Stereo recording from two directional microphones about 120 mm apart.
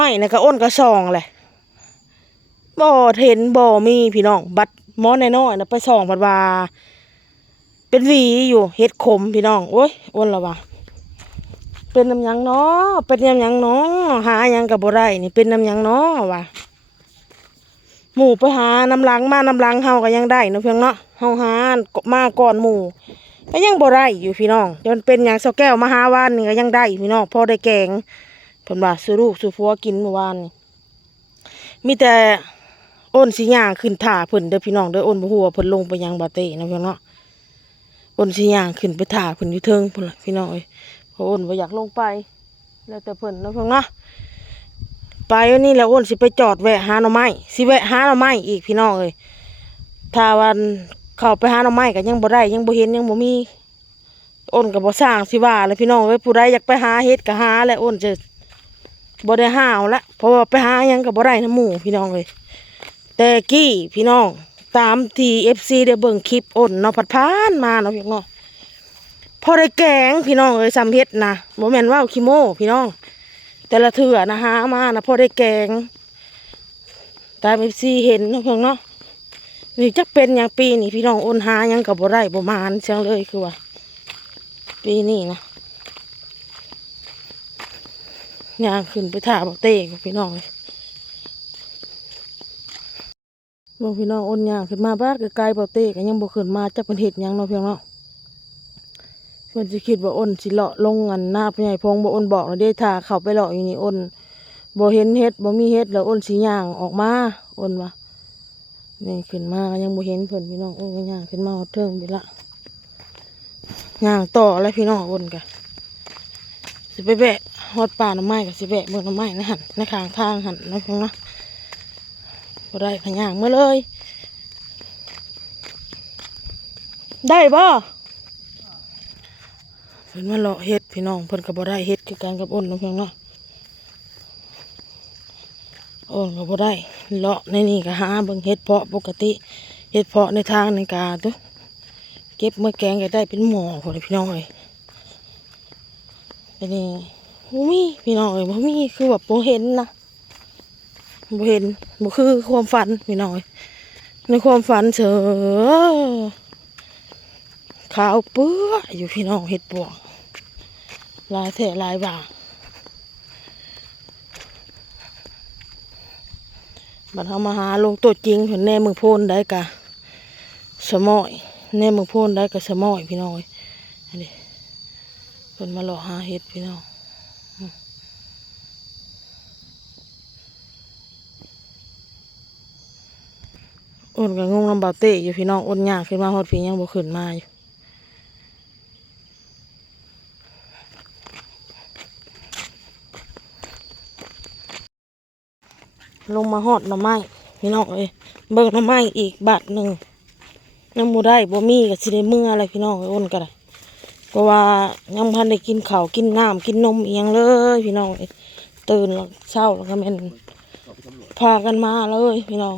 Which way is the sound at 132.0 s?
50° left (ahead or behind).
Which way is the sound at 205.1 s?
40° left (ahead or behind).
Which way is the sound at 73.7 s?
40° left (ahead or behind).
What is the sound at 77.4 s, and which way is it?
Speech, 40° left (ahead or behind).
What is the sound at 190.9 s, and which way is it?
Walk, 5° right (ahead or behind).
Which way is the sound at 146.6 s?
55° left (ahead or behind).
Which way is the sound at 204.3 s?
45° left (ahead or behind).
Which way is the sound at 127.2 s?
10° right (ahead or behind).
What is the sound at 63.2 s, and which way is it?
Speech, 45° left (ahead or behind).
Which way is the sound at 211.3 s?
60° left (ahead or behind).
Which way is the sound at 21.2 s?
20° right (ahead or behind).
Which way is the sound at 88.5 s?
10° left (ahead or behind).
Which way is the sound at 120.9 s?
25° left (ahead or behind).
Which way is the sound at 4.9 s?
55° left (ahead or behind).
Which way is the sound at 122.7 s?
45° left (ahead or behind).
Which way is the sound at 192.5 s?
Centre (ahead or behind).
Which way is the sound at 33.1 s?
35° left (ahead or behind).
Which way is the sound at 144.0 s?
20° left (ahead or behind).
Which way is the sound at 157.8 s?
40° left (ahead or behind).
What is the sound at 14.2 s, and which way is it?
Speech, 30° left (ahead or behind).